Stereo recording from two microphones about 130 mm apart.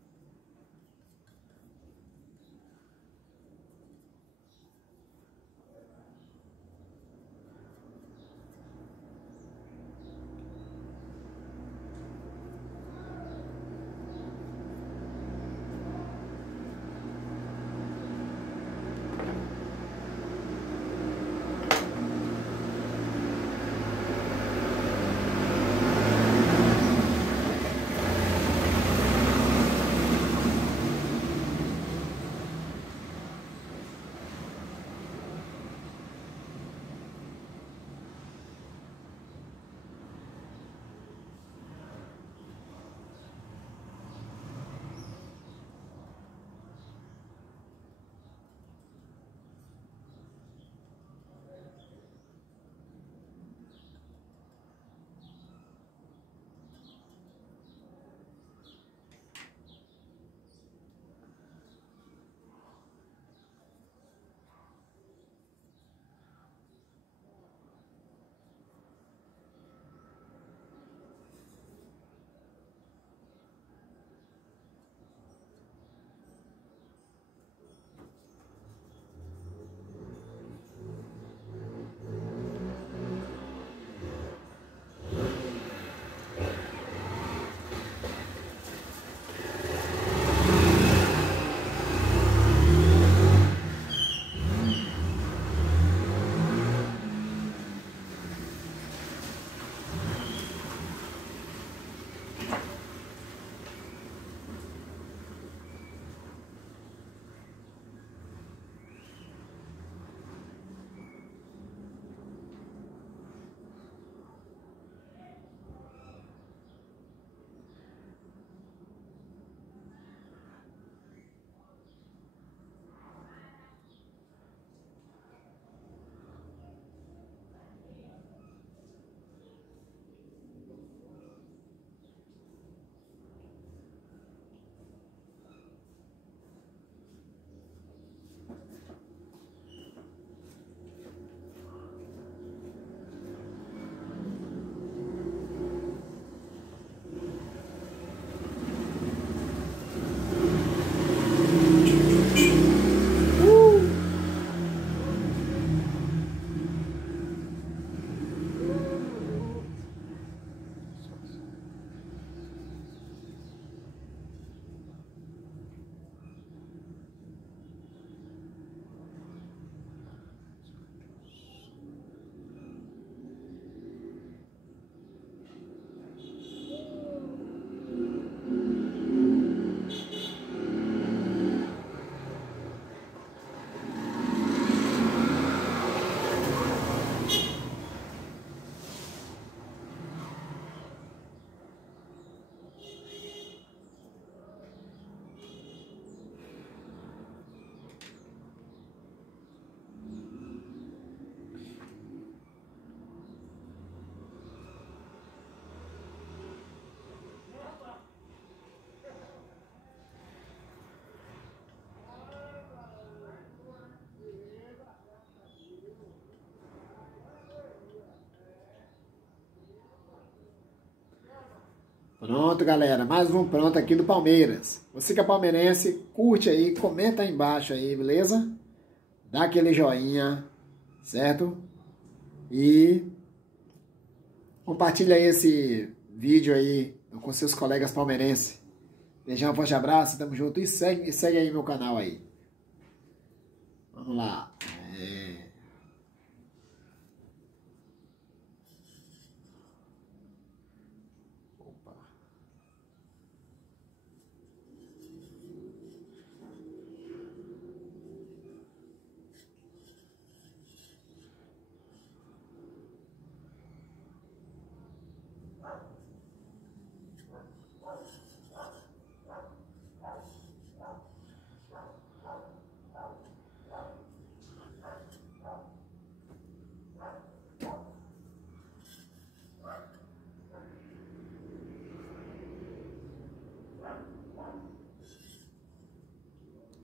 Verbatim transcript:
Pronto, galera, mais um pronto aqui do Palmeiras. Você que é palmeirense, curte aí, comenta aí embaixo aí, beleza? Dá aquele joinha, certo? E compartilha aí esse vídeo aí com seus colegas palmeirenses. Beijão, forte abraço, tamo junto e segue, e segue aí meu canal aí. Vamos lá. É...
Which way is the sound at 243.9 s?
15° left (ahead or behind).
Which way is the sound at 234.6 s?
15° left (ahead or behind).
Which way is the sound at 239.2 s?
10° left (ahead or behind).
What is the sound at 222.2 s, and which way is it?
Speech, 15° left (ahead or behind).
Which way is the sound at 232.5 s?
15° left (ahead or behind).